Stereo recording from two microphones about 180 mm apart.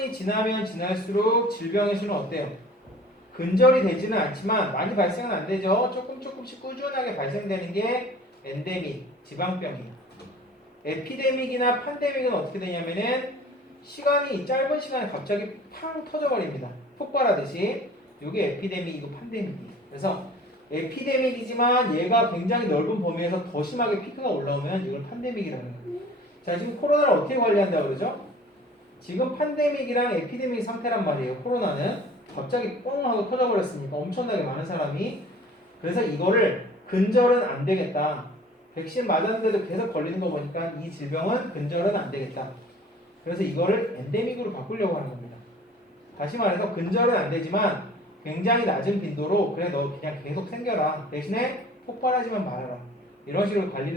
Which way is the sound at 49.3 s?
60° left (ahead or behind).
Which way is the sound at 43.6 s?
55° left (ahead or behind).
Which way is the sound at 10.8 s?
60° left (ahead or behind).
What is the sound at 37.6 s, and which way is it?
Speech, 55° left (ahead or behind).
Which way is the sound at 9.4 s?
55° left (ahead or behind).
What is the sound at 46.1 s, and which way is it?
Speech, 55° left (ahead or behind).